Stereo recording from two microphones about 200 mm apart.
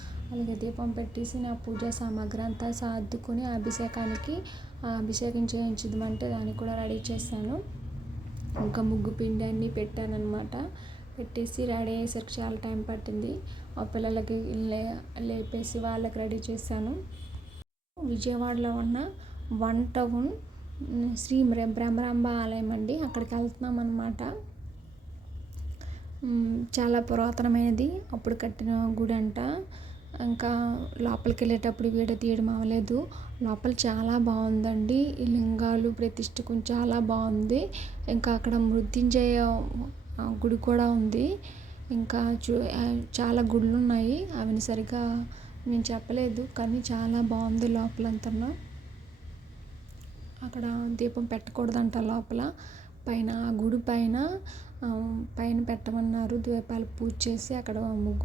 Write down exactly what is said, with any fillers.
అలాగే దీపం పెట్టేసి నా పూజా సామాగ్రి అంతా సర్దుకుని అభిషేకానికి అభిషేకం చేయించుదామంటే దాన్ని కూడా రెడీ చేశాను. ఇంకా ముగ్గు పిండి అన్నీ పెట్టాను అనమాట. పెట్టేసి రెడీ అయ్యేసరికి చాలా టైం పట్టింది. ఆ పిల్లలకి లే లేపేసి వాళ్ళకి రెడీ చేశాను. విజయవాడలో ఉన్న వన్ టౌన్ శ్రీ భ్రమరాంబ ఆలయం అండి, అక్కడికి వెళ్తున్నాం అన్నమాట. చాలా పురాతనమైనది, అప్పుడు కట్టిన గుడి అంట. ఇంకా లోపలికి వెళ్ళేటప్పుడు వీడియో తీయడం అవ్వలేదు. లోపల చాలా బాగుందండి, ఈ లింగాలు ప్రతిష్ఠకు చాలా బాగుంది. ఇంకా అక్కడ మృత్యుంజయ గుడి కూడా ఉంది. ఇంకా చూ చాలా గుళ్ళు ఉన్నాయి, అవి సరిగా నేను చెప్పలేదు, కానీ చాలా బాగుంది లోపలంతా. అక్కడ దీపం పెట్టకూడదంట లోపల, పైన ఆ గుడి పైన పైన పెట్టమన్నారు. దీపాలు పూజ చేసి అక్కడ ముగ్గు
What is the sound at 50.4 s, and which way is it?
A woman's voice, 35° right (ahead or behind).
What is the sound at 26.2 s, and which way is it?
A woman's voice, 30° right (ahead or behind).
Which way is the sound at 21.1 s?
30° right (ahead or behind).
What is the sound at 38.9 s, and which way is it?
A woman's voice, 40° right (ahead or behind).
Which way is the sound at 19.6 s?
30° right (ahead or behind).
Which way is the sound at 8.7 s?
25° right (ahead or behind).